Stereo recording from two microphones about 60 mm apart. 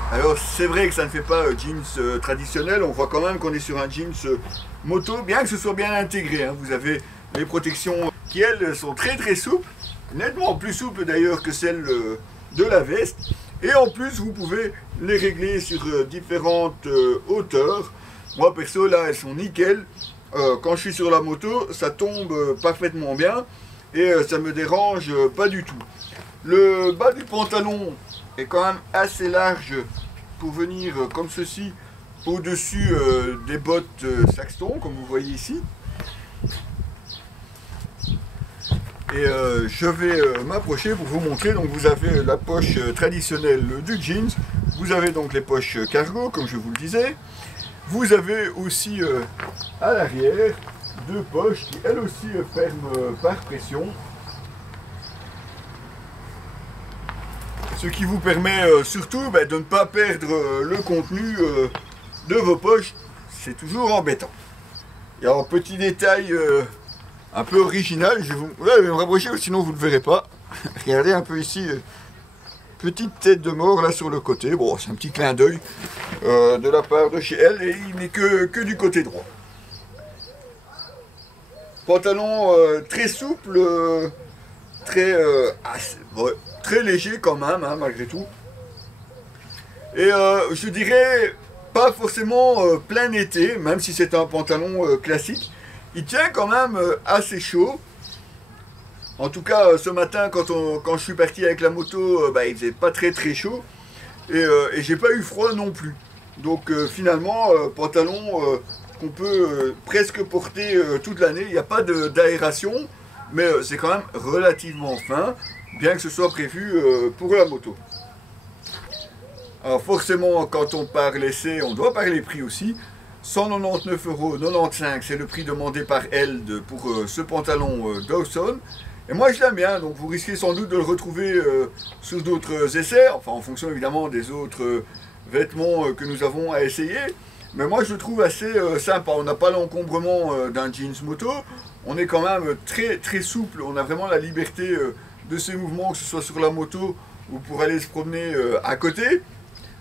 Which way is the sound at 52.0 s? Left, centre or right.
Centre.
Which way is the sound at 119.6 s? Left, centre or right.
Centre.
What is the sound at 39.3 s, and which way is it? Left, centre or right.
Speech, centre.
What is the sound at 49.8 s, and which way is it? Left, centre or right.
Speech, right.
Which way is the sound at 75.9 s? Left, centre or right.
Centre.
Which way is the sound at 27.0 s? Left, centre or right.
Centre.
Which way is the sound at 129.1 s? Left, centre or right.
Centre.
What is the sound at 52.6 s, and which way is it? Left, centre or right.
Speech, centre.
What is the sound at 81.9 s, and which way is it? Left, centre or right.
Speech, centre.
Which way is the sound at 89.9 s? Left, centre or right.
Centre.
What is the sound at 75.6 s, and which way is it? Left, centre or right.
Speech, centre.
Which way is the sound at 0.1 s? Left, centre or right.
Centre.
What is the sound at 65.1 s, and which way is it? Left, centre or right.
Speech, centre.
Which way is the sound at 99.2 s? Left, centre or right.
Centre.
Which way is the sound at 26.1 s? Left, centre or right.
Centre.